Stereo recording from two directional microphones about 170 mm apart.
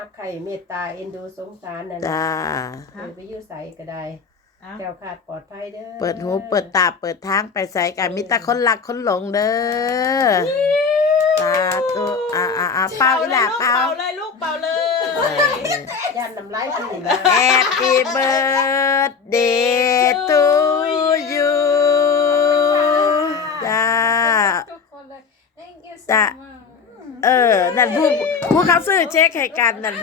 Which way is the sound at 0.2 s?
15° right (ahead or behind).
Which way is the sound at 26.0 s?
15° left (ahead or behind).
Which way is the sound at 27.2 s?
15° left (ahead or behind).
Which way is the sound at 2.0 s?
20° left (ahead or behind).